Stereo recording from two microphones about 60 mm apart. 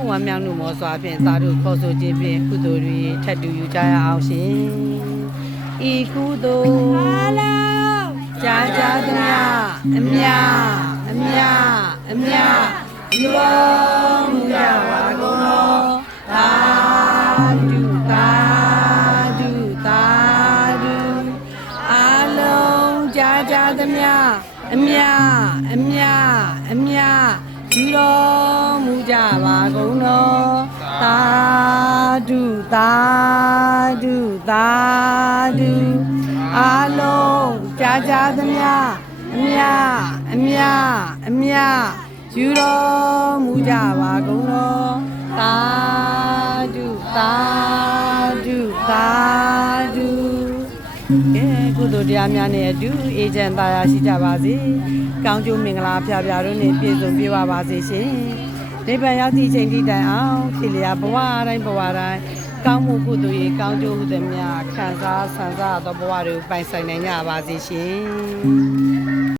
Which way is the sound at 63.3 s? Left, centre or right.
Centre.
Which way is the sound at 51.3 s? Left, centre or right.
Centre.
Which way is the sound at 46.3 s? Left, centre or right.
Centre.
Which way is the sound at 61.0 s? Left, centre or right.
Left.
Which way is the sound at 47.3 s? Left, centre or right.
Left.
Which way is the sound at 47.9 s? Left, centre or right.
Centre.